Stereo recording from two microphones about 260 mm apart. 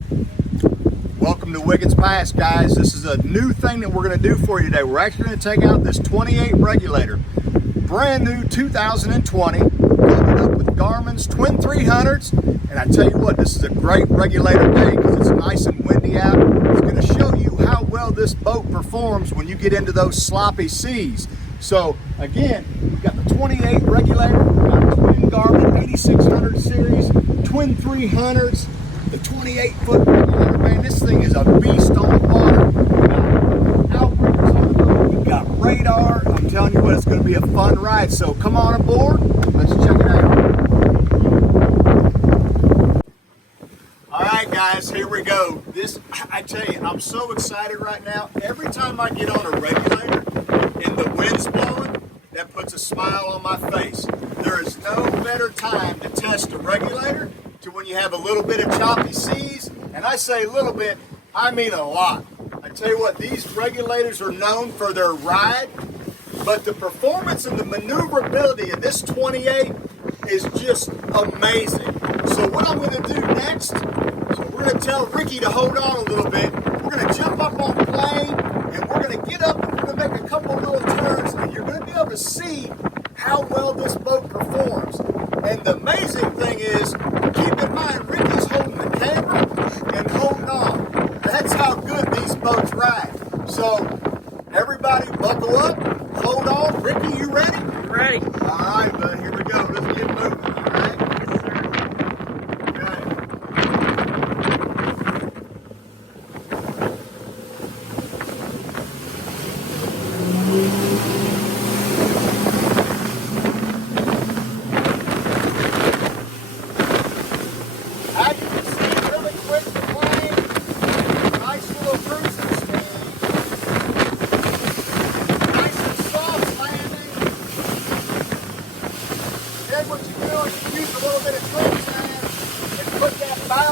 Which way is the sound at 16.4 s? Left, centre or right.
Centre.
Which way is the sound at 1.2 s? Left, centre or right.
Centre.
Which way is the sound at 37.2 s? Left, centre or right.
Centre.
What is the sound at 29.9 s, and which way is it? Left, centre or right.
Speech, centre.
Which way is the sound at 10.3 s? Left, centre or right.
Centre.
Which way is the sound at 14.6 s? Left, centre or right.
Centre.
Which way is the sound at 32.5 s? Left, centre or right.
Centre.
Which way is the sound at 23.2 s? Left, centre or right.
Centre.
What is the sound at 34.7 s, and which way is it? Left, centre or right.
Wind noise, centre.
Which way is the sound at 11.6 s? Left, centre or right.
Centre.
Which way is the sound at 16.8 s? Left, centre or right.
Centre.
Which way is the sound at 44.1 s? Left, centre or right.
Centre.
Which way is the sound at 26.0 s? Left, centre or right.
Centre.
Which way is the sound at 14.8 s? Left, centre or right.
Centre.